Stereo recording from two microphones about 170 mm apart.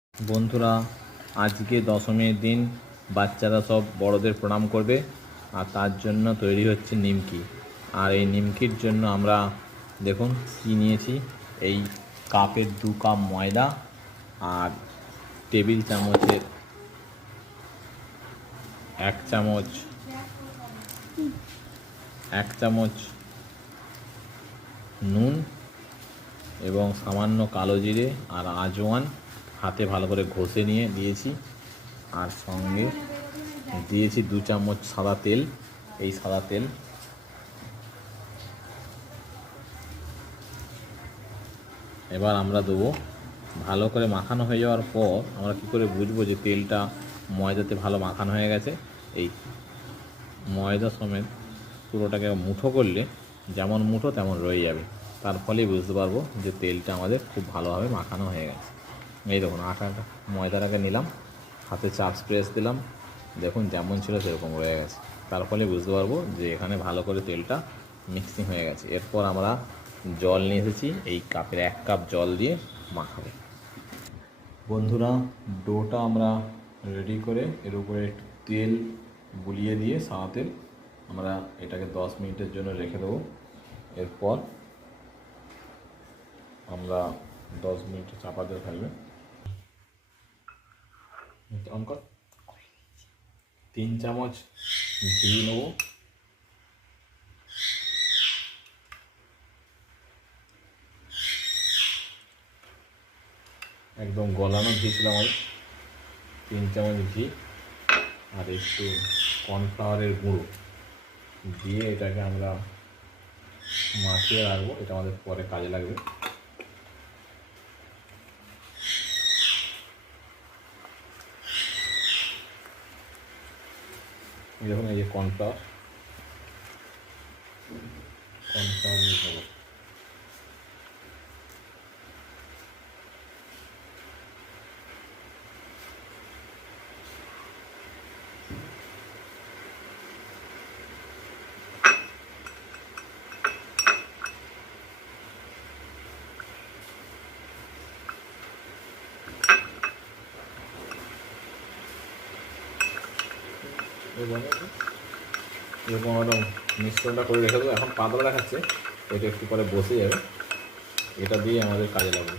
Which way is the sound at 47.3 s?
5° left (ahead or behind).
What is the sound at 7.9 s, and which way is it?
Speech, 10° left (ahead or behind).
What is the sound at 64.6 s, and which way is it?
Speech, 25° left (ahead or behind).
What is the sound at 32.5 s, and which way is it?
Speech, 10° left (ahead or behind).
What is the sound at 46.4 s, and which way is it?
Speech, 15° left (ahead or behind).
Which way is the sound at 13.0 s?
15° left (ahead or behind).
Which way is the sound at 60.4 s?
20° left (ahead or behind).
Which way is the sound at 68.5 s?
15° left (ahead or behind).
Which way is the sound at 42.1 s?
5° left (ahead or behind).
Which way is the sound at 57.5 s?
5° left (ahead or behind).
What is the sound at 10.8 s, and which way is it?
Speech, 10° left (ahead or behind).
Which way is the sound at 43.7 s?
5° left (ahead or behind).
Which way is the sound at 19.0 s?
5° left (ahead or behind).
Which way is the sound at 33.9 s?
20° left (ahead or behind).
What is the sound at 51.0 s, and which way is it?
Speech, 5° left (ahead or behind).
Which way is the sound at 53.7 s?
10° left (ahead or behind).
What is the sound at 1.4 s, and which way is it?
Speech, 10° left (ahead or behind).